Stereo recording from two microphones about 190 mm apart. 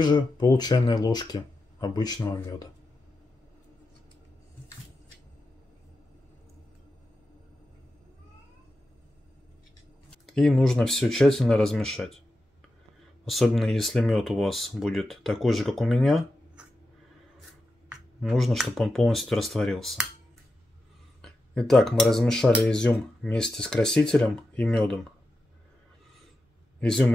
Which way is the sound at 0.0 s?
20° left (ahead or behind).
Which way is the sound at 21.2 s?
Centre (ahead or behind).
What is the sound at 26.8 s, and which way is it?
Speech, 5° left (ahead or behind).